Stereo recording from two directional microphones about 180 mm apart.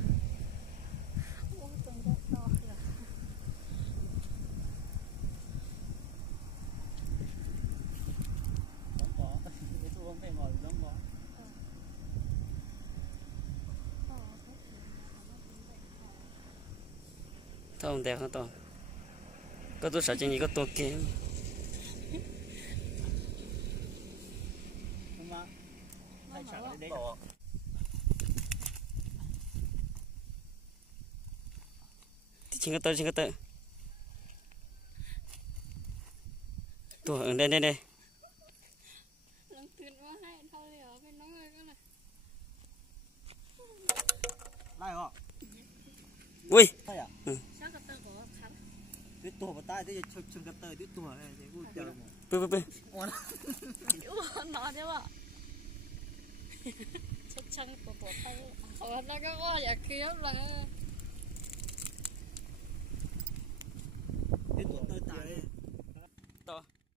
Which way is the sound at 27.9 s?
Centre (ahead or behind).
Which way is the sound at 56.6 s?
50° right (ahead or behind).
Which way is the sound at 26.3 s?
60° right (ahead or behind).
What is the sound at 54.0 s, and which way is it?
Speech, 20° right (ahead or behind).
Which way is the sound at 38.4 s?
45° right (ahead or behind).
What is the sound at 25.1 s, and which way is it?
Vehicle, 55° right (ahead or behind).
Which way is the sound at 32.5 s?
5° right (ahead or behind).